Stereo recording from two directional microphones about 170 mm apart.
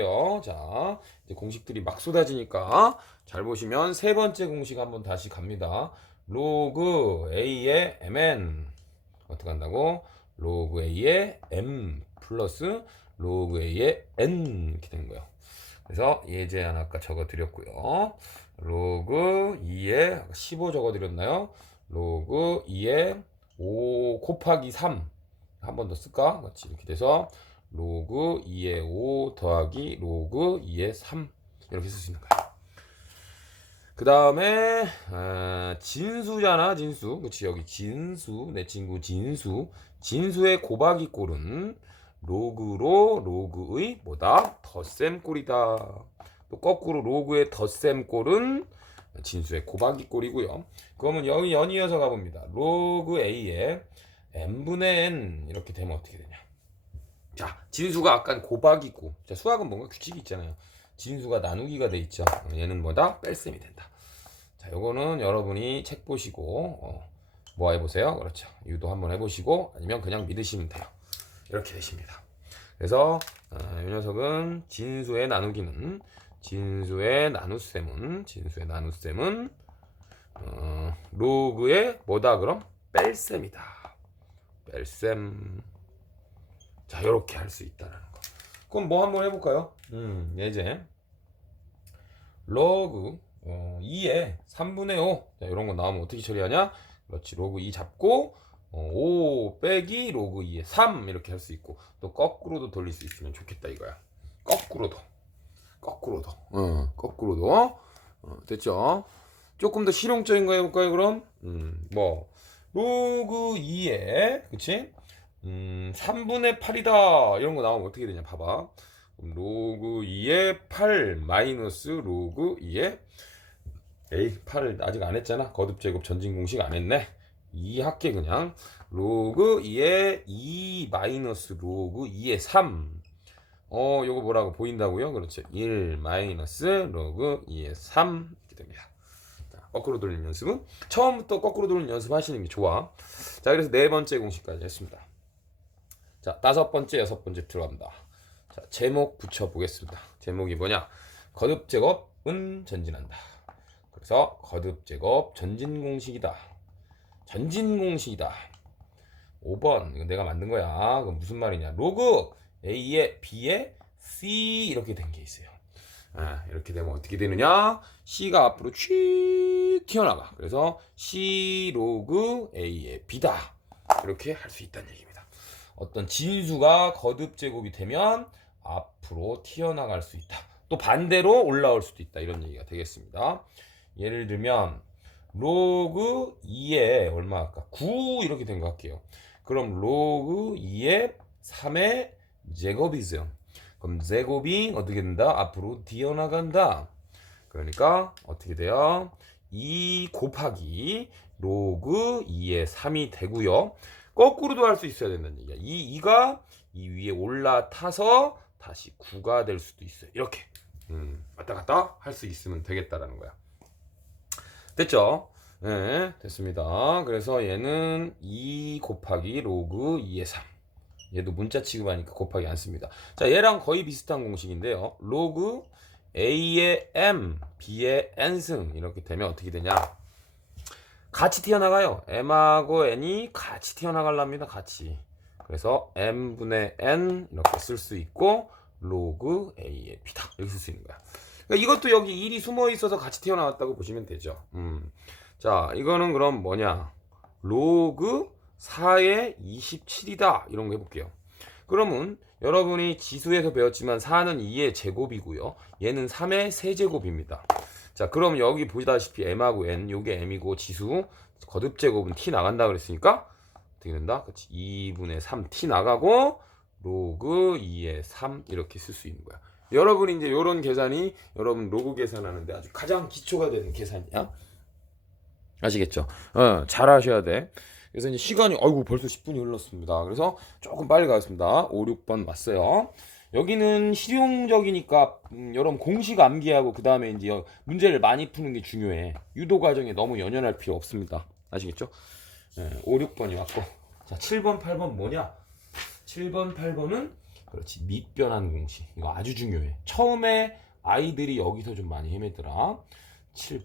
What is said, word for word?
자, 이제 공식들이 막 쏟아지니까 잘 보시면 세 번째 공식 한번 다시 갑니다. 로그 A의 mn 어떻게 한다고? 로그 A의 m 플러스 로그 A의 n 이렇게 되는 거예요. 그래서 예제안 아까 적어 드렸고요. 로그 이의 십오 적어 드렸나요? 로그 이의 오 곱하기 삼 한 번 더 쓸까? 그렇지. 이렇게 돼서 로그 이의 오 더하기 로그 이의 삼 이렇게 쓸 수 있는 거야. 그 다음에 아, 진수잖아. 진수. 그치. 여기 진수. 내 친구 진수. 진수의 곱하기 꼴은 로그로 로그의 뭐다? 덧셈 꼴이다. 또 거꾸로 로그의 덧셈 꼴은 진수의 곱하기 꼴이고요. 그러면 여기 연이어서 가봅니다. 로그 A의 n분의 n 이렇게 되면 어떻게 되냐? 자, 진수가 아까 곱하기고, 자, 수학은 뭔가 규칙이 있잖아요. 진수가 나누기가 돼 있죠. 얘는 뭐다? 뺄셈이 된다. 자, 요거는 여러분이 책 보시고 어, 뭐 해보세요. 그렇죠. 유도 한번 해보시고 아니면 그냥 믿으시면 돼요. 이렇게 되십니다. 그래서 어, 이 녀석은 진수의 나누기는 진수의 나눗셈은 진수의 나눗셈은 어, 로그의 뭐다 그럼? 뺄셈이다. 뺄셈. 자, 요렇게 할 수 있다라는 거. 그럼 뭐 한번 해볼까요? 음, 예제. 로그 어, 이에 삼분의 오. 자, 요런 거 나오면 어떻게 처리하냐? 그렇지. 로그 이 잡고 어, 오 빼기 로그 이의 삼 이렇게 할 수 있고, 또 거꾸로도 돌릴 수 있으면 좋겠다 이거야. 거꾸로도. 거꾸로도. 어, 거꾸로도. 어, 됐죠? 조금 더 실용적인 거 해볼까요, 그럼? 음, 뭐, 로그 이에, 그치? 음, 삼분의 팔이다. 이런 거 나오면 어떻게 되냐, 봐봐. 로그 이의 팔 마이너스 로그 이의, 에이, 팔을 아직 안 했잖아. 거듭제곱 전진공식 안 했네. 이 할게, 그냥. 로그 이의 이 마이너스 로그 이의 삼. 어, 요거 뭐라고 보인다고요? 그렇죠. 일 마이너스 로그 이의 삼 이렇게 됩니다. 자, 거꾸로 돌리는 연습은 처음부터 거꾸로 돌리는 연습 하시는 게 좋아. 자, 그래서 네 번째 공식까지 했습니다. 자, 다섯 번째, 여섯 번째 들어갑니다. 자, 제목 붙여보겠습니다. 제목이 뭐냐? 거듭제곱은 전진한다. 그래서 거듭제곱 전진공식이다. 전진공식이다. 오 번 이거 내가 만든 거야. 그럼 무슨 말이냐? 로그 A에 B에 C 이렇게 된 게 있어요. 아, 이렇게 되면 어떻게 되느냐? C가 앞으로 쭉 튀어나가. 그래서 C 로그 A에 B다. 이렇게 할 수 있다는 얘기입니다. 어떤 진수가 거듭 제곱이 되면 앞으로 튀어나갈 수 있다. 또 반대로 올라올 수도 있다. 이런 얘기가 되겠습니다. 예를 들면 로그 이에 얼마 할까? 구 이렇게 된 거 할게요. 그럼 로그 이에 삼의 제곱이죠. 그럼 제곱이 어떻게 된다? 앞으로 튀어나간다. 그러니까 어떻게 돼요? 이 곱하기 로그 이에 삼이 되고요. 거꾸로도 할 수 있어야 된다는 얘기야. 이 이가 이 위에 올라타서 다시 구가 될 수도 있어요. 이렇게 음, 왔다 갔다 할 수 있으면 되겠다라는 거야. 됐죠? 네, 됐습니다. 그래서 얘는 이 곱하기 로그 이에 삼. 얘도 문자 취급하니까 곱하기 안 씁니다. 자, 얘랑 거의 비슷한 공식인데요. 로그 A의 M, B의 N승 이렇게 되면 어떻게 되냐? 같이 튀어나가요. M하고 N이 같이 튀어나가랍니다. 같이. 그래서 M분의 N 이렇게 쓸 수 있고 로그 A의 B다. 이렇게 쓸 수 있는 거야. 그러니까 이것도 여기 일이 숨어 있어서 같이 튀어나왔다고 보시면 되죠. 음. 자, 이거는 그럼 뭐냐? 로그 사의 이십칠이다. 이런 거 해볼게요. 그러면 여러분이 지수에서 배웠지만 사는 이의 제곱이고요. 얘는 삼의 세제곱입니다. 자, 그럼 여기 보시다시피 M하고 N, 요게 M이고 지수 거듭 제곱은 T 나간다 그랬으니까 어떻게 된다? 그렇지. 이분의 삼 T 나가고 로그 이의 삼 이렇게 쓸 수 있는 거야. 여러분이 이제 요런 계산이 여러분 로그 계산하는데 아주 가장 기초가 되는 계산이야. 아시겠죠? 어, 잘 하셔야 돼. 그래서 이제 시간이 아이고 벌써 십 분이 흘렀습니다. 그래서 조금 빨리 가겠습니다. 오, 육 번 맞어요. 여기는 실용적이니까 음, 여러분 공식 암기하고 그 다음에 이제 문제를 많이 푸는 게 중요해. 유도 과정에 너무 연연할 필요 없습니다. 아시겠죠? 네, 오, 육 번이 맞고. 자, 칠 번, 팔 번 뭐냐? 칠 번, 팔 번은 그렇지 밑변환 공식. 이거 아주 중요해. 처음에 아이들이 여기서 좀 많이 헤매더라. 칠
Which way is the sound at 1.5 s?
25° left (ahead or behind).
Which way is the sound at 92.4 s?
30° left (ahead or behind).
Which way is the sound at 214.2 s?
15° left (ahead or behind).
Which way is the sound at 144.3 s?
35° left (ahead or behind).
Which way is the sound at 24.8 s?
25° left (ahead or behind).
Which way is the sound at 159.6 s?
40° left (ahead or behind).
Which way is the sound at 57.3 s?
Centre (ahead or behind).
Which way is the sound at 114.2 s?
25° left (ahead or behind).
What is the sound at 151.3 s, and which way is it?
Speech, 35° left (ahead or behind).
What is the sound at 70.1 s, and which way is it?
Speech, 25° left (ahead or behind).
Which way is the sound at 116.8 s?
35° left (ahead or behind).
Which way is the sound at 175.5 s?
35° left (ahead or behind).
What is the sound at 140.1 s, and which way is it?
Speech, 15° left (ahead or behind).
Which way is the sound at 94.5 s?
25° left (ahead or behind).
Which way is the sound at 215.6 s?
20° left (ahead or behind).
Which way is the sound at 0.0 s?
30° left (ahead or behind).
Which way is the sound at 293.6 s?
45° left (ahead or behind).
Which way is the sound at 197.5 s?
20° left (ahead or behind).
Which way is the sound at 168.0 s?
40° left (ahead or behind).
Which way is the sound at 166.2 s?
10° left (ahead or behind).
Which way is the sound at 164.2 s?
25° left (ahead or behind).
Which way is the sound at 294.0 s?
55° left (ahead or behind).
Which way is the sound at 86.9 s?
5° left (ahead or behind).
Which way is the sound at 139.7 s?
10° left (ahead or behind).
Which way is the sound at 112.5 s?
30° left (ahead or behind).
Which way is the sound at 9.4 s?
35° left (ahead or behind).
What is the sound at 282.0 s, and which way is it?
Speech, 55° left (ahead or behind).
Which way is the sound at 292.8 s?
65° left (ahead or behind).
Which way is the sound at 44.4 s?
5° right (ahead or behind).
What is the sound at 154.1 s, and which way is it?
Speech, 35° left (ahead or behind).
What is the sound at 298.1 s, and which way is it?
Speech, 55° left (ahead or behind).